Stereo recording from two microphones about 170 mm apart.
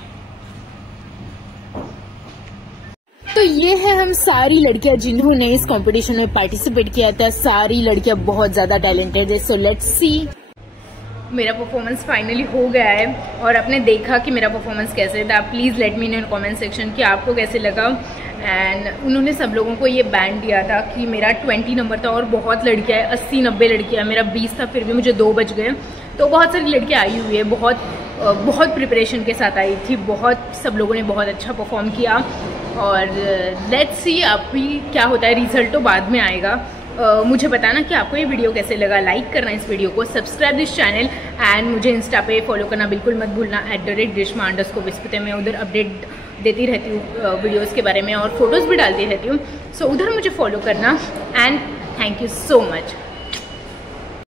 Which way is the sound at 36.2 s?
5° left (ahead or behind).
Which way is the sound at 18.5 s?
5° left (ahead or behind).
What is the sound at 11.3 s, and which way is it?
A woman's voice, 5° left (ahead or behind).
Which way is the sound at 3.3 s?
25° left (ahead or behind).